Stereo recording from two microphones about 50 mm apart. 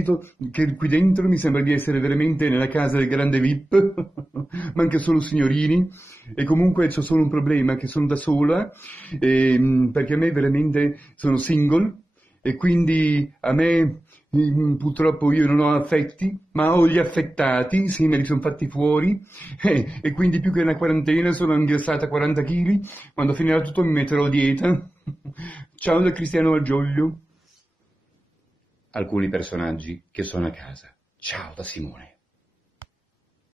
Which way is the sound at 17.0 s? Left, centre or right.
Left.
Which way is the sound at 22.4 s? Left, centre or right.
Left.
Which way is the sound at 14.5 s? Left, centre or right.
Left.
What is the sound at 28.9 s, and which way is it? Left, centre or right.
Speech, left.